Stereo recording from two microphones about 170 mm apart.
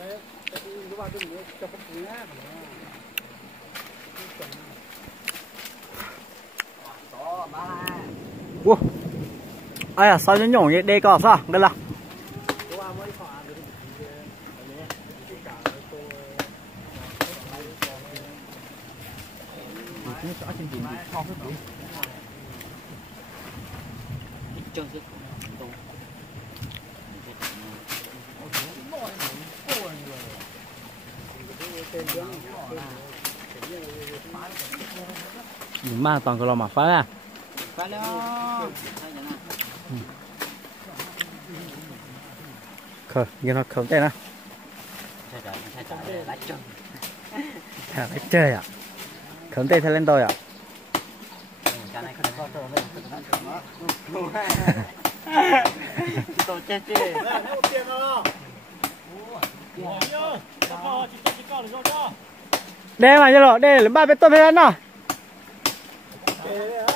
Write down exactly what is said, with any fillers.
Wow. Ai à, sao nó nhổ như đây có sao? Đây là. Mà toàn cái lò mà phá à? Phá đó. Khờ, như nó khớm tên á. Thả lấy chơi à? Khớm tên thay lên tôi à? Tôi chết chứ. Đây mà cho nó, đây là ba bê tông thế nào?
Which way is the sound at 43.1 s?
20° right (ahead or behind).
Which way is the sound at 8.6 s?
10° right (ahead or behind).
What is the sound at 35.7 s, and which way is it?
Speech, 30° right (ahead or behind).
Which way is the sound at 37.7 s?
25° right (ahead or behind).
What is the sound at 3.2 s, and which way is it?
Vehicle, 5° right (ahead or behind).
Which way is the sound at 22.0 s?
25° right (ahead or behind).